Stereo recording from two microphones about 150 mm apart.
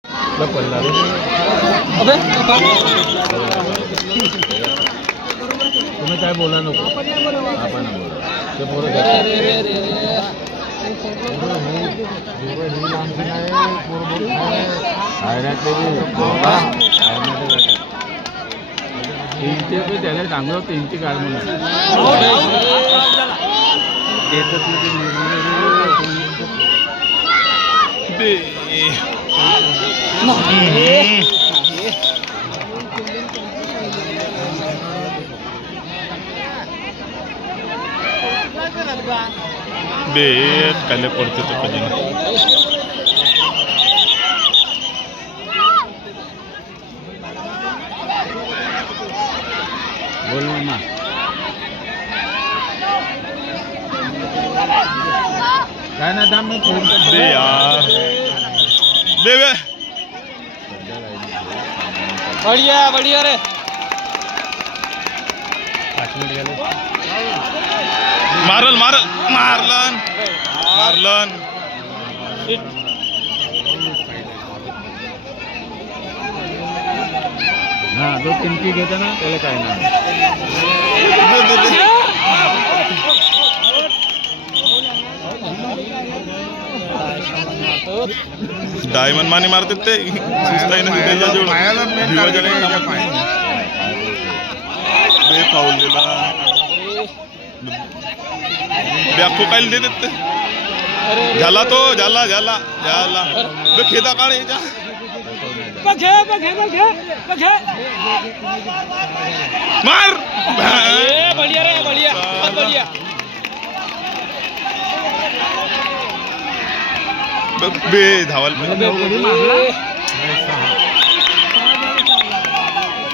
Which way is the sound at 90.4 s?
20° right (ahead or behind).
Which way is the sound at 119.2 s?
30° left (ahead or behind).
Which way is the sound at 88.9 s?
5° left (ahead or behind).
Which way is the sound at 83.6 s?
85° left.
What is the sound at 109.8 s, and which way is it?
Speech, 5° right (ahead or behind).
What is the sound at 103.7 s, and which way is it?
Speech, 5° left (ahead or behind).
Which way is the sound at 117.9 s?
Centre (ahead or behind).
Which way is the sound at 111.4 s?
40° right (ahead or behind).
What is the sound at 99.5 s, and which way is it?
Speech, centre (ahead or behind).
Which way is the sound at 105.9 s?
40° left (ahead or behind).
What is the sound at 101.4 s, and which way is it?
Speech, centre (ahead or behind).